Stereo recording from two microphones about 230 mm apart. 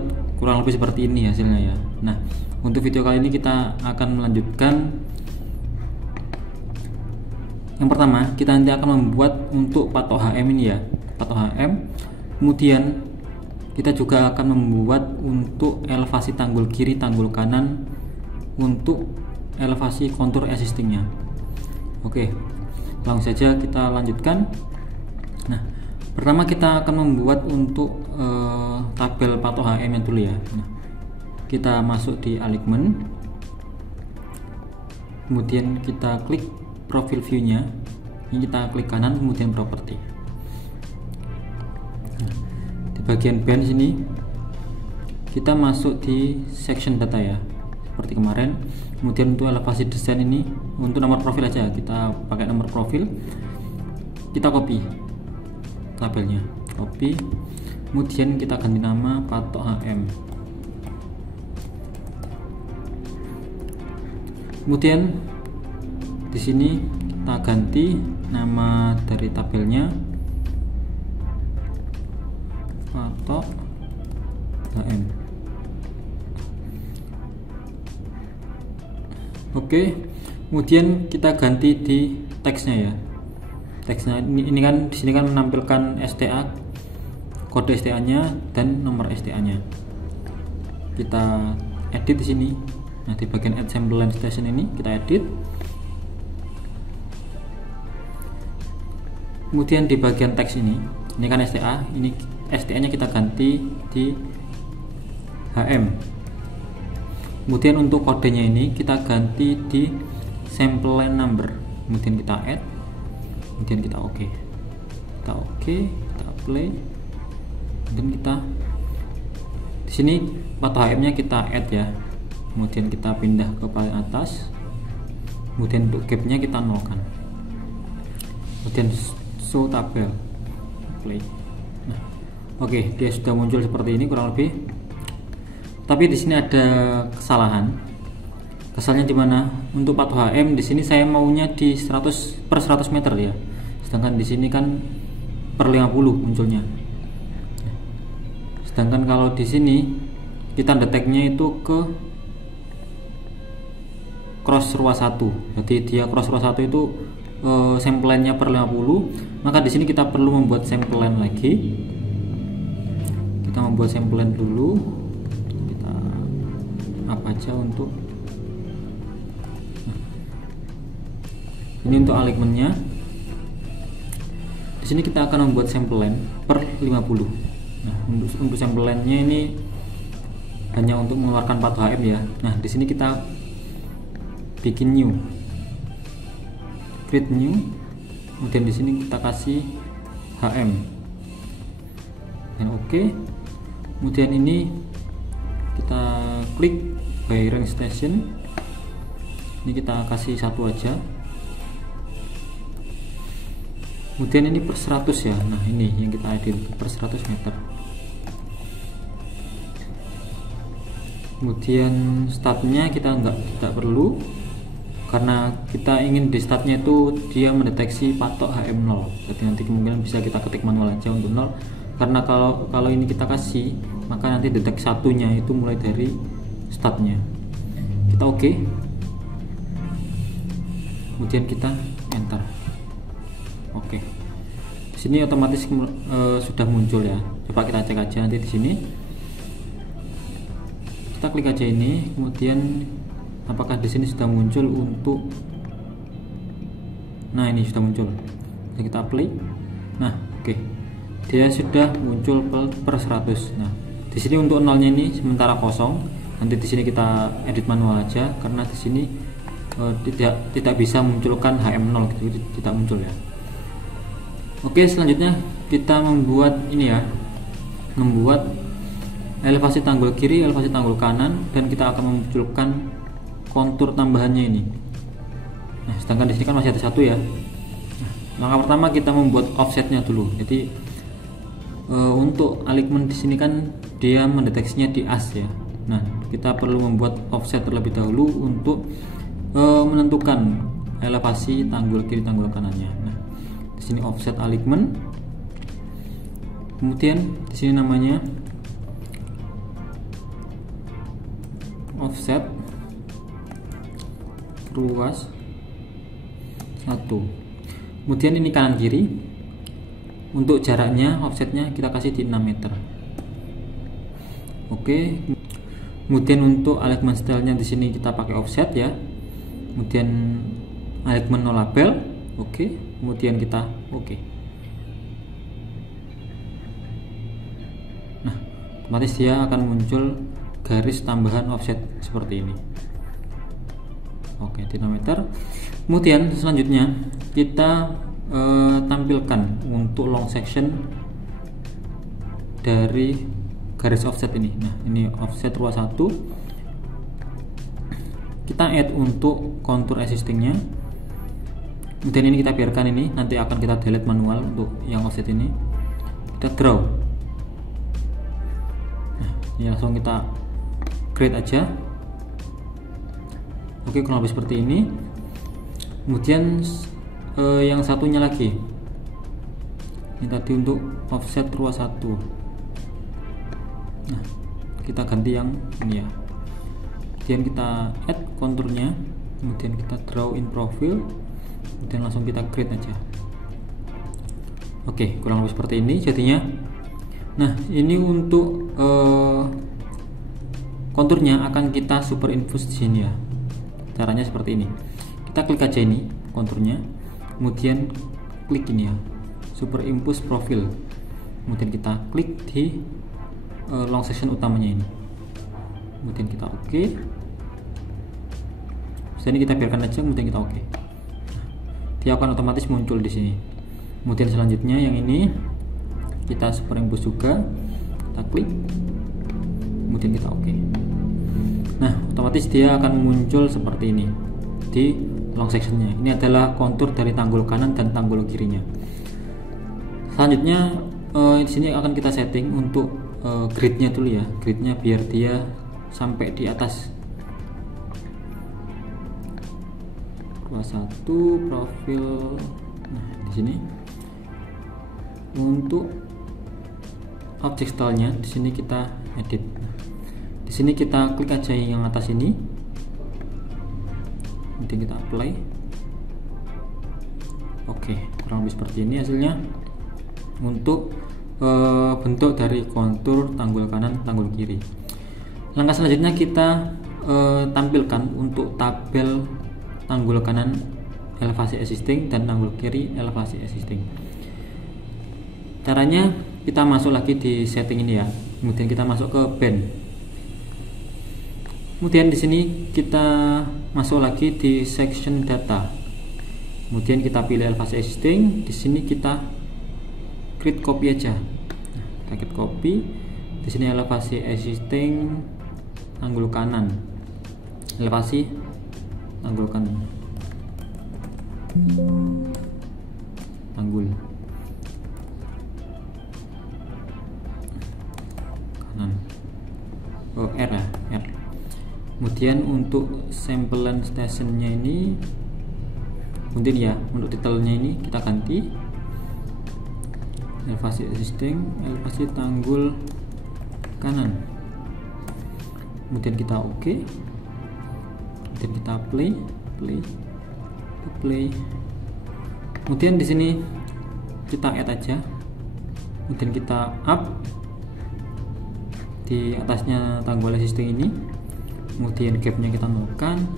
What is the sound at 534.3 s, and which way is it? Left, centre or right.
Speech, right.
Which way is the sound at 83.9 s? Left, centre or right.
Right.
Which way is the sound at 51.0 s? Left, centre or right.
Right.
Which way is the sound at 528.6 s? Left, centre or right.
Right.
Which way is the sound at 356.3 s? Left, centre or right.
Right.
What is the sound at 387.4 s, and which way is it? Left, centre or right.
A man's voice, right.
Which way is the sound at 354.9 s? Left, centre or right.
Right.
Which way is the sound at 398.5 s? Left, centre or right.
Right.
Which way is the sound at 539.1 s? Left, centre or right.
Right.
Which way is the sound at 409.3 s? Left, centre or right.
Right.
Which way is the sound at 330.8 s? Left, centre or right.
Right.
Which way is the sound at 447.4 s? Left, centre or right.
Right.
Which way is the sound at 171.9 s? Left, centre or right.
Right.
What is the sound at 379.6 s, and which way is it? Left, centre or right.
A man's voice, right.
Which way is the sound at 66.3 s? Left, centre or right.
Right.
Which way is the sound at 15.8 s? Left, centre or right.
Right.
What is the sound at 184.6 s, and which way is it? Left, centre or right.
A man's voice, right.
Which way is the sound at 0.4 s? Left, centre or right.
Right.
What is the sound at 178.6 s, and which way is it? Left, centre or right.
A man's voice, right.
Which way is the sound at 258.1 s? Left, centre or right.
Right.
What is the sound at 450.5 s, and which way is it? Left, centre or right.
Speech, right.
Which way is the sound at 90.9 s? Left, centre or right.
Right.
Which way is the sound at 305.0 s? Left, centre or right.
Right.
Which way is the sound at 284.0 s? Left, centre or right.
Right.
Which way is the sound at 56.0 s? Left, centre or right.
Right.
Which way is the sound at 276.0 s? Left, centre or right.
Right.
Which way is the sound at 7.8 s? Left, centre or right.
Right.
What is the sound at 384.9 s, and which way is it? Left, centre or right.
A man's voice, right.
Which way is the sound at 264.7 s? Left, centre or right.
Right.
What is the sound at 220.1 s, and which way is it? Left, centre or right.
Speech, right.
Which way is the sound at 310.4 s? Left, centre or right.
Right.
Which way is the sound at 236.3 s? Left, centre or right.
Right.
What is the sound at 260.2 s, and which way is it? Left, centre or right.
A man's voice, right.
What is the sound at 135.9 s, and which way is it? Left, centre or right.
Speech, right.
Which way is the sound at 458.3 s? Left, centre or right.
Right.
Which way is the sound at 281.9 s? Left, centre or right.
Right.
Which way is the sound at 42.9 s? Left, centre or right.
Right.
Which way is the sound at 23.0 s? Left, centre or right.
Right.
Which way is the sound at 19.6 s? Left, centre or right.
Right.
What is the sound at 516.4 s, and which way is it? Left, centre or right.
Speech, right.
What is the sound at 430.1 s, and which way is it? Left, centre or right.
A man's voice, right.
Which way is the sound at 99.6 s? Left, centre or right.
Right.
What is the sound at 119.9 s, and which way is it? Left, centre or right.
Speech, right.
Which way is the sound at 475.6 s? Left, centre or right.
Right.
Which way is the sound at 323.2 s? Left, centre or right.
Right.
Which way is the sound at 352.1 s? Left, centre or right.
Right.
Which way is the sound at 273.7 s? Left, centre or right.
Right.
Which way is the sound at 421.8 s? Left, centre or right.
Right.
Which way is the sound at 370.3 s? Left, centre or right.
Right.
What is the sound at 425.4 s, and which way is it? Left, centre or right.
A man's voice, right.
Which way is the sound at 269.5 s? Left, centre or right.
Right.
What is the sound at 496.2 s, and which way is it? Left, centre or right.
Speech, right.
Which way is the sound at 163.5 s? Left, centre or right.
Right.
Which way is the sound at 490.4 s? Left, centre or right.
Right.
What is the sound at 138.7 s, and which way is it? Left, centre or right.
Speech, right.